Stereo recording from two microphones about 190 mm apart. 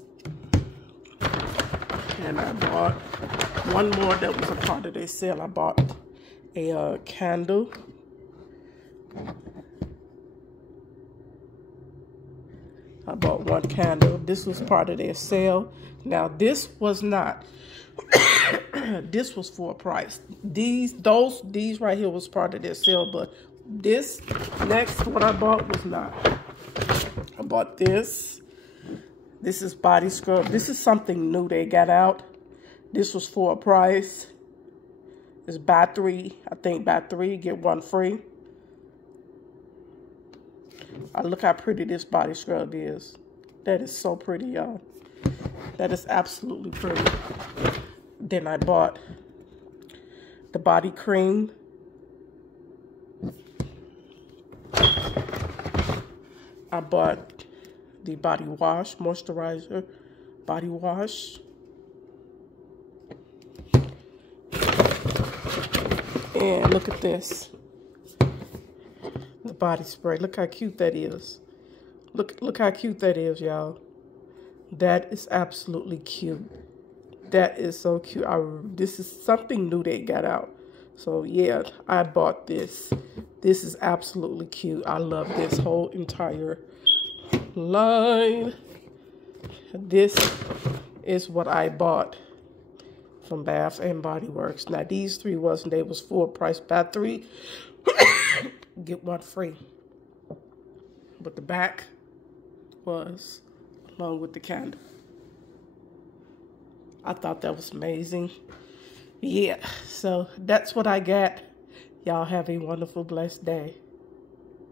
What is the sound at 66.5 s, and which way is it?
Speech, 20° right (ahead or behind).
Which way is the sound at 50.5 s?
10° left (ahead or behind).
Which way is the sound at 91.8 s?
10° right (ahead or behind).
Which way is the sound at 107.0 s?
5° left (ahead or behind).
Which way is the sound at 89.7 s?
10° right (ahead or behind).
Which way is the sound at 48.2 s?
5° right (ahead or behind).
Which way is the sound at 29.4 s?
15° left (ahead or behind).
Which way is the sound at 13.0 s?
5° right (ahead or behind).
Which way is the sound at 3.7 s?
Centre (ahead or behind).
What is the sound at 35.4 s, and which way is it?
Speech, 10° left (ahead or behind).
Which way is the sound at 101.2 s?
5° left (ahead or behind).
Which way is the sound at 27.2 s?
15° right (ahead or behind).